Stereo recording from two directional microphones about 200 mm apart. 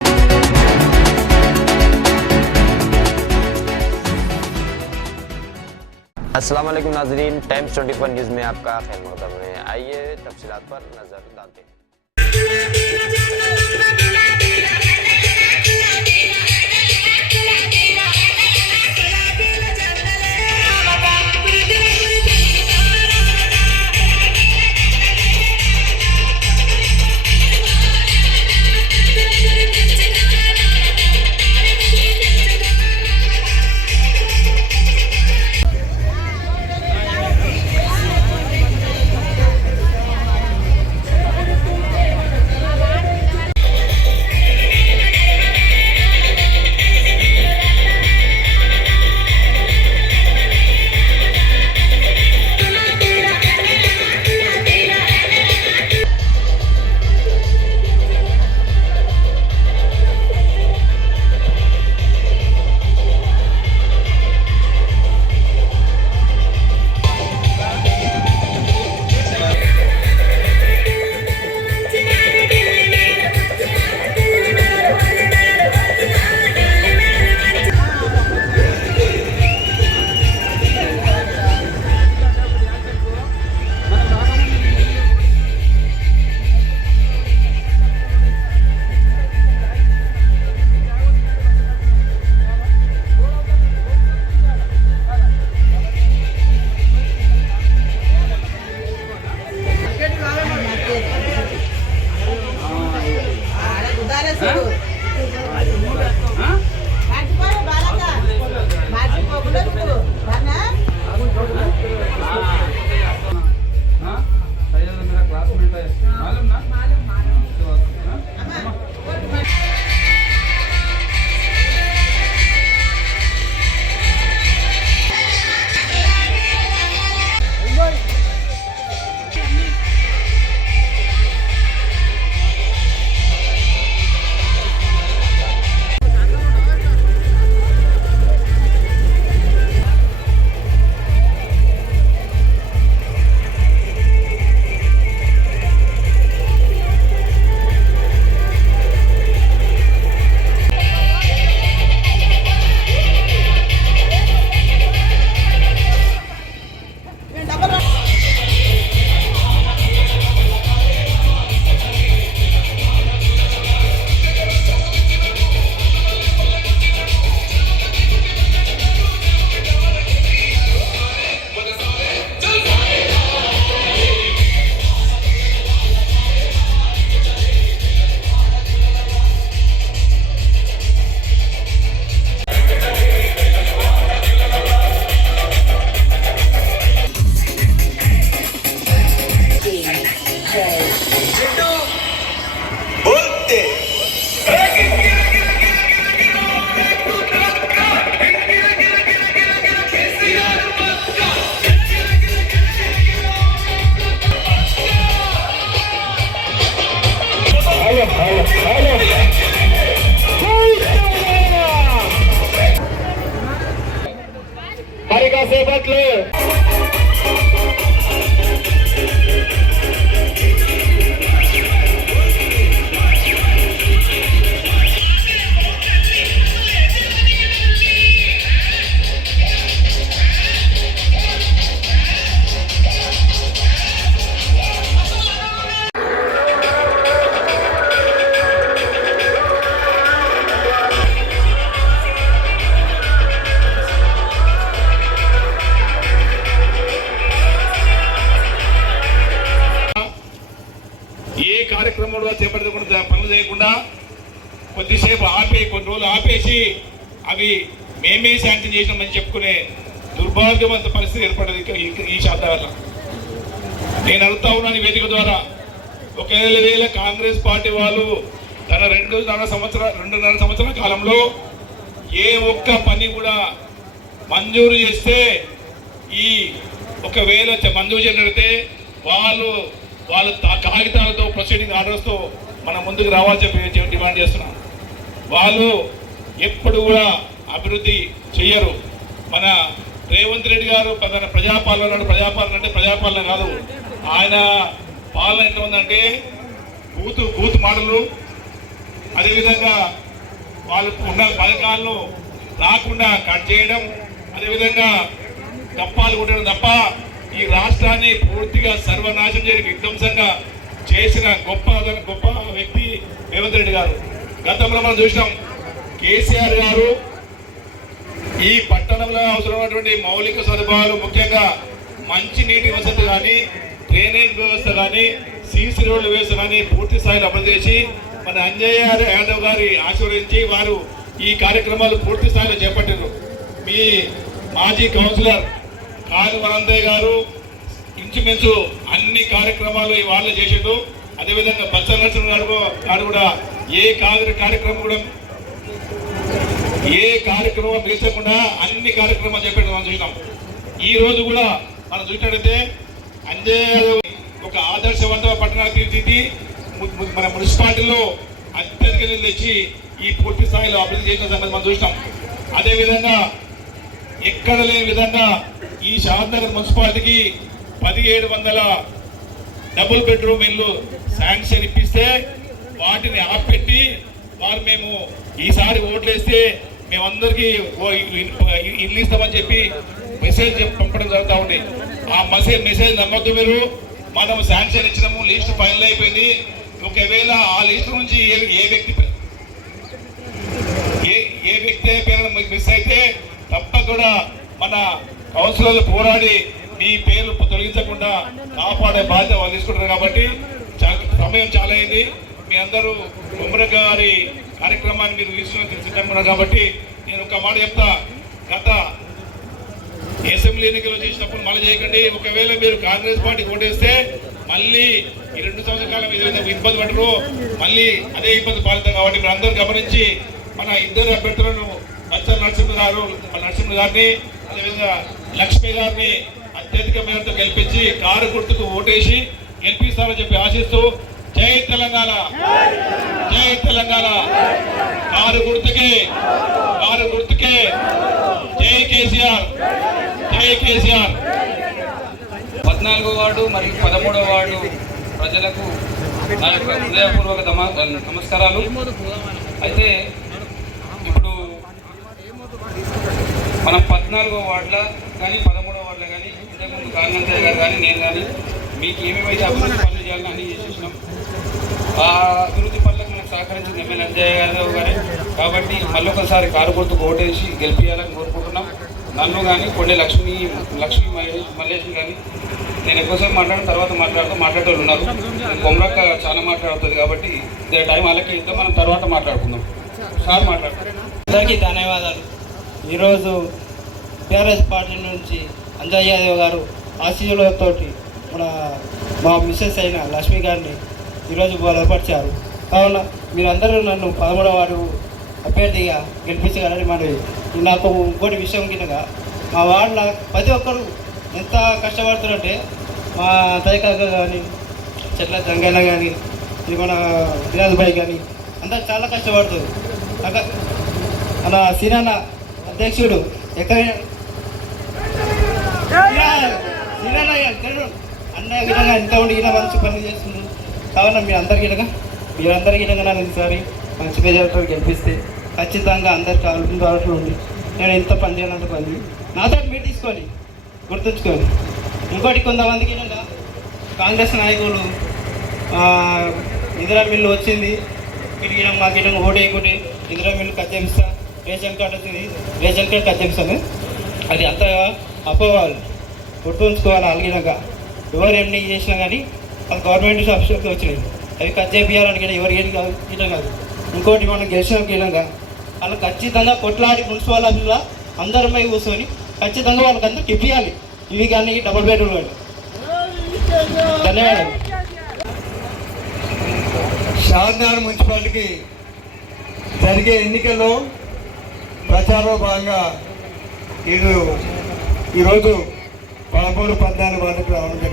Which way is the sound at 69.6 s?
65° right (ahead or behind).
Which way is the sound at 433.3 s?
30° left (ahead or behind).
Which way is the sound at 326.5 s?
5° right (ahead or behind).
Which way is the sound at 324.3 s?
20° left (ahead or behind).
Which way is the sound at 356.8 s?
25° left (ahead or behind).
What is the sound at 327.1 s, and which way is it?
A man's voice, 20° left (ahead or behind).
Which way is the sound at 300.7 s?
25° left (ahead or behind).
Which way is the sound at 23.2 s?
35° right (ahead or behind).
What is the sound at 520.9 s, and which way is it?
A man's voice, 40° left (ahead or behind).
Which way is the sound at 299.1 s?
25° left (ahead or behind).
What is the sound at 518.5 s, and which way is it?
A man's voice, 40° left (ahead or behind).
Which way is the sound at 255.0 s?
15° left (ahead or behind).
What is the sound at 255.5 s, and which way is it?
A man's voice, 30° left (ahead or behind).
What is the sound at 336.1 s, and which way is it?
A man's voice, 25° left (ahead or behind).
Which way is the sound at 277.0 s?
35° left (ahead or behind).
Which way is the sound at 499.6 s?
35° left (ahead or behind).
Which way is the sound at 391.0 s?
20° left (ahead or behind).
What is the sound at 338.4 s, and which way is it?
A man's voice, 25° left (ahead or behind).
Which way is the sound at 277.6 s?
35° left (ahead or behind).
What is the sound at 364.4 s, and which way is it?
A man's voice, 25° left (ahead or behind).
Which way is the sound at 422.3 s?
20° left (ahead or behind).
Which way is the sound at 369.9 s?
45° left (ahead or behind).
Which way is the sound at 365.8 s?
40° left (ahead or behind).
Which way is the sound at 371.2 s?
45° left (ahead or behind).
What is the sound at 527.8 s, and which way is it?
A man's voice, 30° left (ahead or behind).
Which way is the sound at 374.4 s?
45° left (ahead or behind).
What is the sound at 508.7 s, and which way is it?
A man's voice, 35° left (ahead or behind).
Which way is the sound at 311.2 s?
30° left (ahead or behind).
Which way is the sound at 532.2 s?
30° left (ahead or behind).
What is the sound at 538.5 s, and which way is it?
A man's voice, 25° left (ahead or behind).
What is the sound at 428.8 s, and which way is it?
A man's voice, 25° left (ahead or behind).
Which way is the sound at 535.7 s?
20° left (ahead or behind).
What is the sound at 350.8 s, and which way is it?
A man's voice, 30° left (ahead or behind).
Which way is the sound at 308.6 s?
30° left (ahead or behind).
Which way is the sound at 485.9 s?
30° left (ahead or behind).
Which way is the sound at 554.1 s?
35° left (ahead or behind).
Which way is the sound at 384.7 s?
20° left (ahead or behind).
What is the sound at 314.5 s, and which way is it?
A man's voice, 20° left (ahead or behind).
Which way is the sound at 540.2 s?
35° left (ahead or behind).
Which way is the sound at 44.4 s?
50° right (ahead or behind).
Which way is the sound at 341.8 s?
30° left (ahead or behind).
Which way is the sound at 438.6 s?
30° left (ahead or behind).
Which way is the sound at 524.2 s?
25° left (ahead or behind).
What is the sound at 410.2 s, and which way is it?
A man's voice, 45° left (ahead or behind).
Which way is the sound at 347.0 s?
25° left (ahead or behind).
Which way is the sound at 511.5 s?
35° left (ahead or behind).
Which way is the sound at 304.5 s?
30° left (ahead or behind).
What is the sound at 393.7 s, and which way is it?
A man's voice, 20° left (ahead or behind).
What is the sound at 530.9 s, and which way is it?
A man's voice, 30° left (ahead or behind).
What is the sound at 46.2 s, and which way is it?
Music, 65° right (ahead or behind).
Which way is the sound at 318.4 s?
20° left (ahead or behind).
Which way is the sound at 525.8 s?
30° left (ahead or behind).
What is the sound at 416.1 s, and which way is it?
A man's voice, 45° left (ahead or behind).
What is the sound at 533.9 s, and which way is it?
A man's voice, 25° left (ahead or behind).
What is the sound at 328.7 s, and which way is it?
A man's voice, 20° left (ahead or behind).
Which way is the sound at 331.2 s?
35° left (ahead or behind).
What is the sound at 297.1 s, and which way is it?
A man's voice, 15° left (ahead or behind).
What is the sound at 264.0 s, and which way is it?
A man's voice, 35° left (ahead or behind).